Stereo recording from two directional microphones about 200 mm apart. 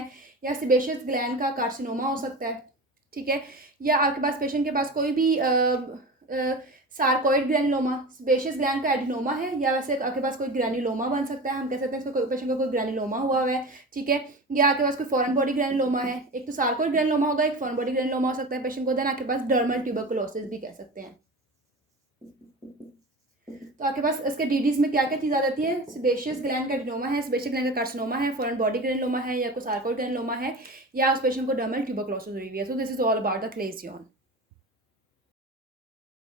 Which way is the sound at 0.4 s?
45° right (ahead or behind).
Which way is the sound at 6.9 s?
45° right (ahead or behind).